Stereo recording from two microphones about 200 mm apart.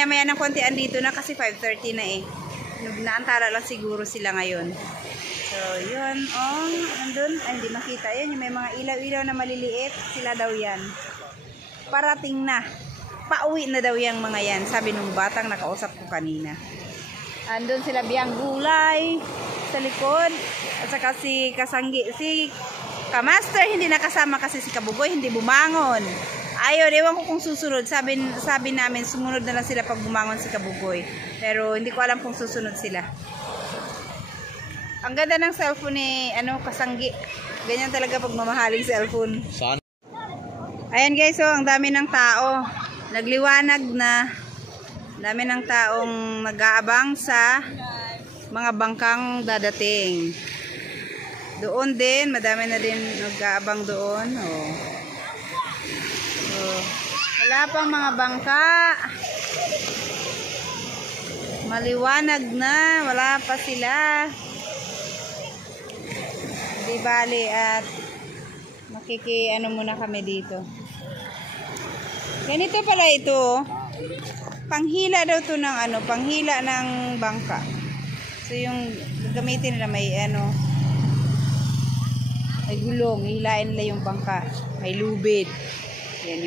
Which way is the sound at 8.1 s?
15° right (ahead or behind).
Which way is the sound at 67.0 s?
20° left (ahead or behind).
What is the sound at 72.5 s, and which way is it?
Speech, 35° left (ahead or behind).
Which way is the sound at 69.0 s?
35° left (ahead or behind).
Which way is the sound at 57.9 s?
10° left (ahead or behind).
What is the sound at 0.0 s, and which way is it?
A woman's voice, centre (ahead or behind).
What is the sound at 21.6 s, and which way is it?
Speech, 5° right (ahead or behind).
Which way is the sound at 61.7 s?
Centre (ahead or behind).